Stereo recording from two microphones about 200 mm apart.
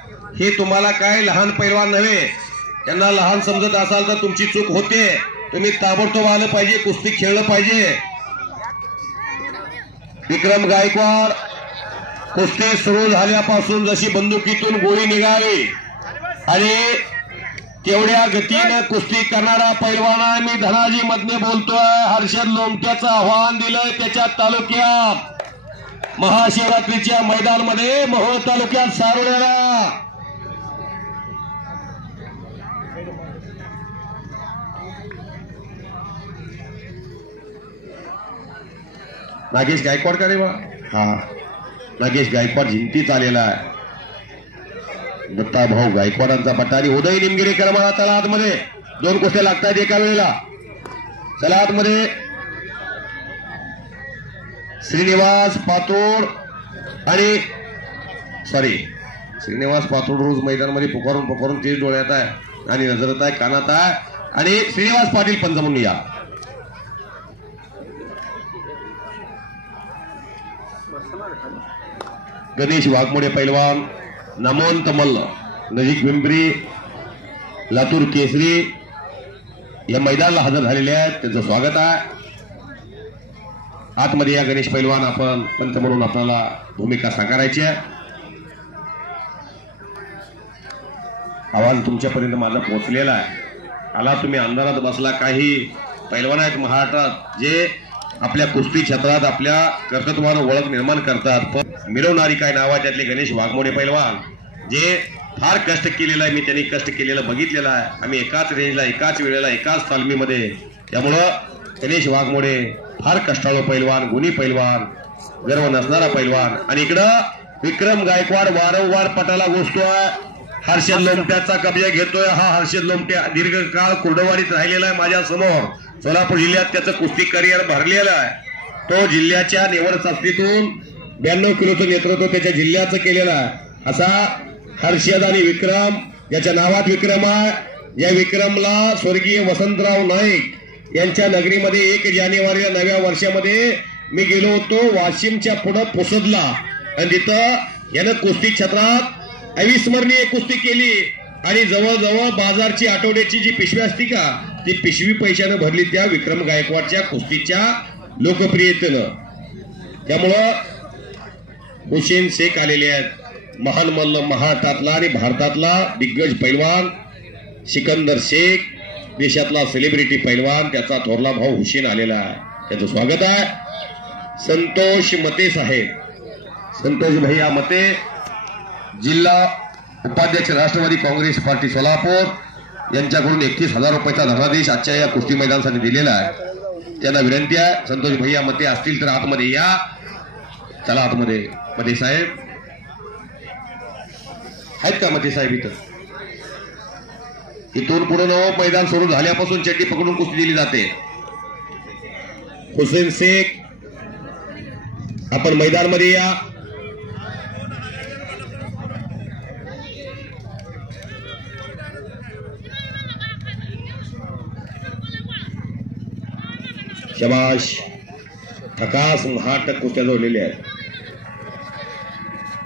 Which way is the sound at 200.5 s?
40° right (ahead or behind).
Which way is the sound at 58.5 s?
45° right (ahead or behind).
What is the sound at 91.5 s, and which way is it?
A man's voice, 40° right (ahead or behind).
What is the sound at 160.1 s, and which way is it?
A man's voice, 45° right (ahead or behind).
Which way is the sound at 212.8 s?
70° left (ahead or behind).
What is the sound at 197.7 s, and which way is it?
A man's voice, 40° right (ahead or behind).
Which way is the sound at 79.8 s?
45° right (ahead or behind).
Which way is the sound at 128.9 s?
40° right (ahead or behind).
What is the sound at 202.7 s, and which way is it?
A man's voice, 40° right (ahead or behind).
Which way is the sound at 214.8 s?
70° left (ahead or behind).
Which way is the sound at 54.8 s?
45° right (ahead or behind).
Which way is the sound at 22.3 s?
20° right (ahead or behind).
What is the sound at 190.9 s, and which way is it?
A man's voice, 60° right (ahead or behind).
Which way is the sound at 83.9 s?
45° right (ahead or behind).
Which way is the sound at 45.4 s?
40° right (ahead or behind).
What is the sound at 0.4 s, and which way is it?
A man's voice, 40° right (ahead or behind).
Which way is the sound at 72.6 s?
45° right (ahead or behind).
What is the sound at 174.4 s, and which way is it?
A man's voice, 45° right (ahead or behind).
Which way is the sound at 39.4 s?
40° right (ahead or behind).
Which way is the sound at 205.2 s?
40° right (ahead or behind).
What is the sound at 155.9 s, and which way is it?
A man's voice, 45° right (ahead or behind).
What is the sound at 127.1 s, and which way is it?
A man's voice, 75° right (ahead or behind).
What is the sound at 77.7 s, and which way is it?
A man's voice, 45° right (ahead or behind).